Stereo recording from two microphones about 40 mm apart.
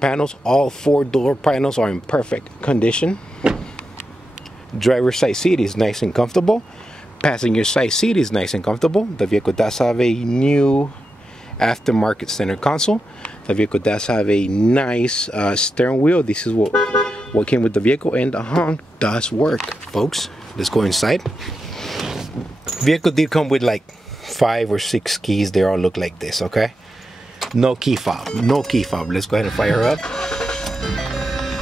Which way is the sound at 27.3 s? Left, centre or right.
Centre.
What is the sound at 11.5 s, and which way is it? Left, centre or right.
Speech, centre.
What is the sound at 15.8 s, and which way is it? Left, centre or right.
Speech, left.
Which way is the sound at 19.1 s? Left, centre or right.
Left.